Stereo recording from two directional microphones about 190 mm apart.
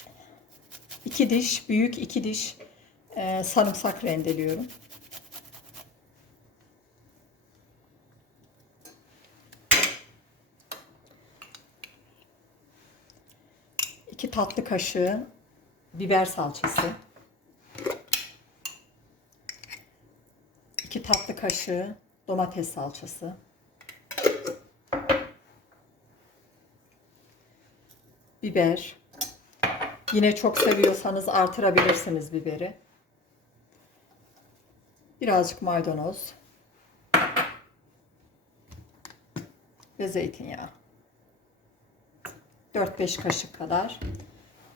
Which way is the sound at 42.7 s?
35° left (ahead or behind).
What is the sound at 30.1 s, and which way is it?
Speech, 40° left (ahead or behind).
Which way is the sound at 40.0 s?
40° left (ahead or behind).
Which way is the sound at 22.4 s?
40° left (ahead or behind).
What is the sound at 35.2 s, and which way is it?
A woman's voice, 45° left (ahead or behind).